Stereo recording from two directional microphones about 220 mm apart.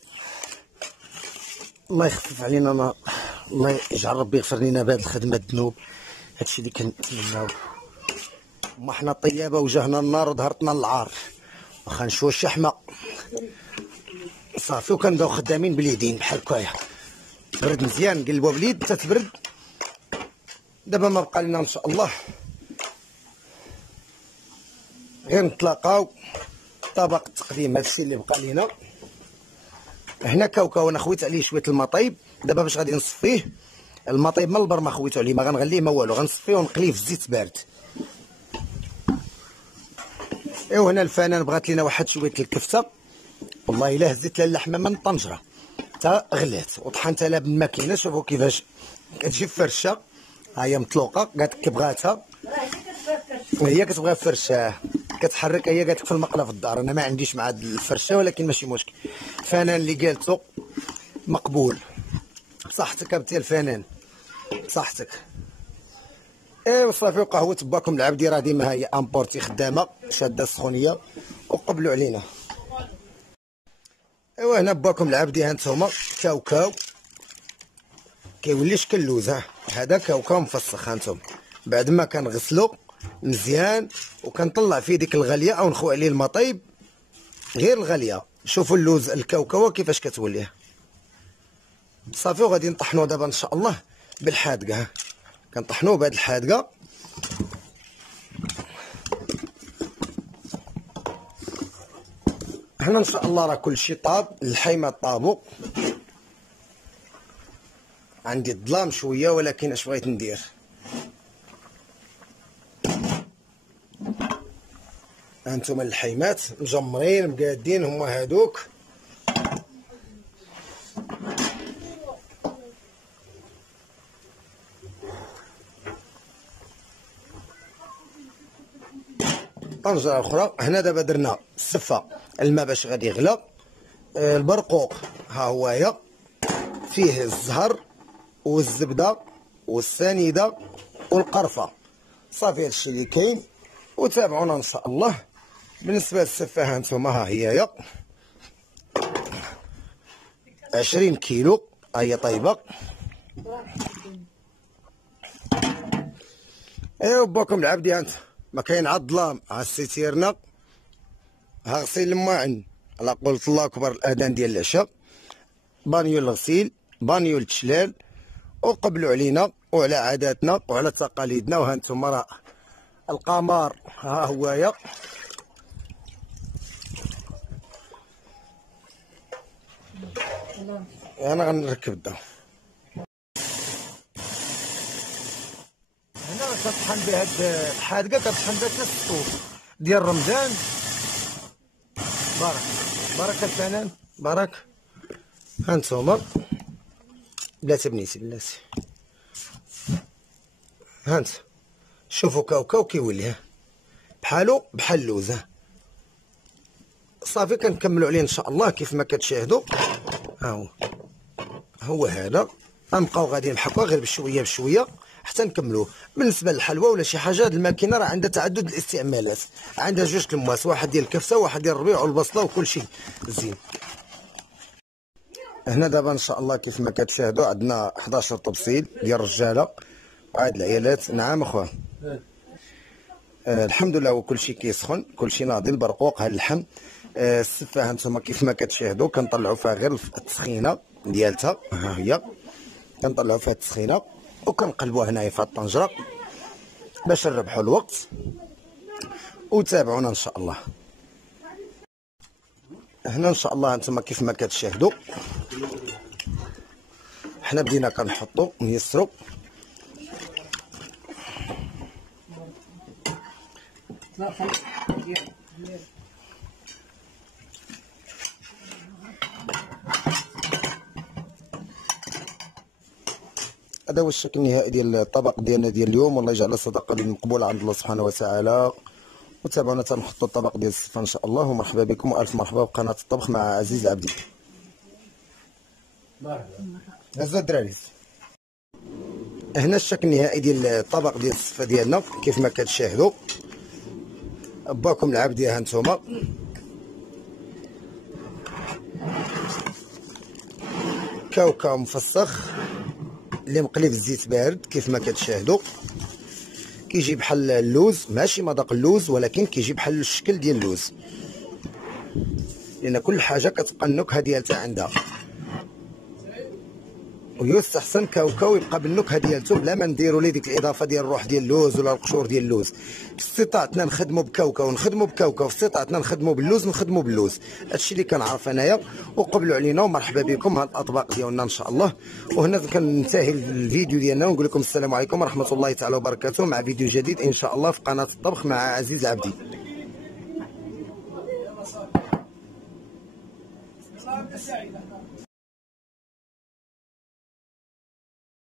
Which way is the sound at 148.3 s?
Centre (ahead or behind).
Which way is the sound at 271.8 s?
15° right (ahead or behind).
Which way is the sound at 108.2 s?
Centre (ahead or behind).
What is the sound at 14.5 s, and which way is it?
Speech, centre (ahead or behind).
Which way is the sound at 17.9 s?
Centre (ahead or behind).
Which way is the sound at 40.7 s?
Centre (ahead or behind).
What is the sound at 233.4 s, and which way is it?
Speech, 10° left (ahead or behind).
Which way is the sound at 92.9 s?
Centre (ahead or behind).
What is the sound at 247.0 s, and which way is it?
Speech, 5° right (ahead or behind).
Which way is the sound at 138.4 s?
Centre (ahead or behind).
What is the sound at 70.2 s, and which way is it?
Speech, 15° left (ahead or behind).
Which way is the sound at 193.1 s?
5° left (ahead or behind).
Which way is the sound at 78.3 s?
Centre (ahead or behind).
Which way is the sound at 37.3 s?
15° right (ahead or behind).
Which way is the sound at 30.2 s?
5° left (ahead or behind).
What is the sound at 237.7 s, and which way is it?
Speech, 15° left (ahead or behind).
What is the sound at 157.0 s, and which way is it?
A man's voice, 10° left (ahead or behind).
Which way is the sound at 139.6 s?
Centre (ahead or behind).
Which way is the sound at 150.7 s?
Centre (ahead or behind).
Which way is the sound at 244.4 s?
5° left (ahead or behind).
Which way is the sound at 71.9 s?
20° left (ahead or behind).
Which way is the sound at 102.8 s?
10° left (ahead or behind).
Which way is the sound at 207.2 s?
Centre (ahead or behind).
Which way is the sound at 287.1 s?
5° left (ahead or behind).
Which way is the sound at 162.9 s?
Centre (ahead or behind).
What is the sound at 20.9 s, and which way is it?
Speech, centre (ahead or behind).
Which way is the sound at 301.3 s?
Centre (ahead or behind).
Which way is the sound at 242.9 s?
15° left (ahead or behind).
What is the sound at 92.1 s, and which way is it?
Speech, centre (ahead or behind).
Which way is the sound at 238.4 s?
5° left (ahead or behind).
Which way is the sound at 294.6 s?
5° left (ahead or behind).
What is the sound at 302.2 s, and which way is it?
Speech, 5° right (ahead or behind).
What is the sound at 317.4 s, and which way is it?
Speech, 10° left (ahead or behind).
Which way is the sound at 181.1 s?
Centre (ahead or behind).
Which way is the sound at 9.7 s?
10° right (ahead or behind).